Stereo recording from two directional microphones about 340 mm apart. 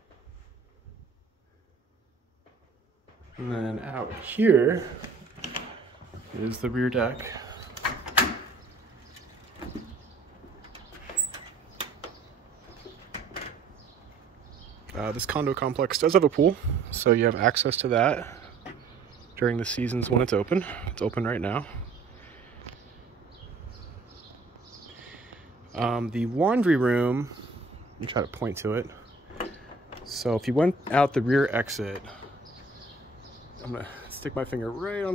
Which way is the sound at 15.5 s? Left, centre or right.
Right.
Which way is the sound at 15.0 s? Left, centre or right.
Centre.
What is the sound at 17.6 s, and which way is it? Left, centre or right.
Speech, centre.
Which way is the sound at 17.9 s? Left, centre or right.
Centre.